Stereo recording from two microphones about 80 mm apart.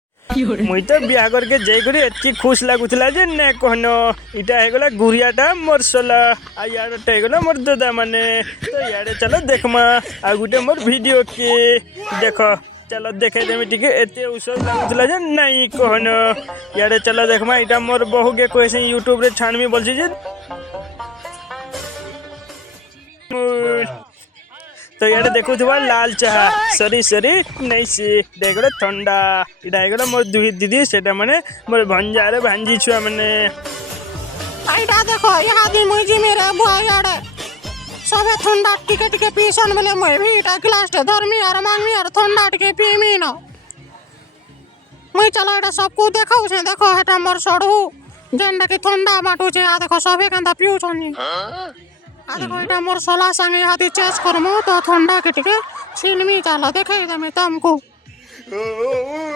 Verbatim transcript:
मुई तो बिया करके जाइकरी एतकी खुश लगुला जे ने कहन इटा हेगला गुरियाटा मोर सोला आ यार हेगला मोर दादा माने तो यारे चलो देखमा आ गुटे मोर वीडियो के देखो चलो देखे देमी टिके एते औषध लगुला जे नहीं कहन यारे चलो देखमा इटा मोर बहु के कहसे यूट्यूब रे छानमी बोलछि जे तो यार देखो थोड़ा लाल चाह सरी सरी नहीं सी देखो ठंडा इटा मोर दुही दीदी सेटा माने मोर भंजारे भांजी छुआ माने आइडा देखो यहाँ दिन मुई जी मेरे बुआ यार सबे ठंडा टिके टिके पीसन बोले मुई भी इटा ग्लास टे धरमी और मांगमी और ठंडा टिके पीमी न मुई चलो इटा सबको देखाउ छे देखो हेटा मोर सडू जेंडा के ठंडा बाटू छे आ देखो सबे कांदा पिउ छनी आ देखो इटा मोर सोला संगे हाथी चेस करमु तो ठंडा के टिके छीनमी चलो देखाई देमी तुमको।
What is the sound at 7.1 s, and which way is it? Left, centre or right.
Speech, left.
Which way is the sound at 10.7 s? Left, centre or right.
Left.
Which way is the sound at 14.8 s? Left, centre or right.
Left.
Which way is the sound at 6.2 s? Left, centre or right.
Left.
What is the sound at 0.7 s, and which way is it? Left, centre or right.
Speech, left.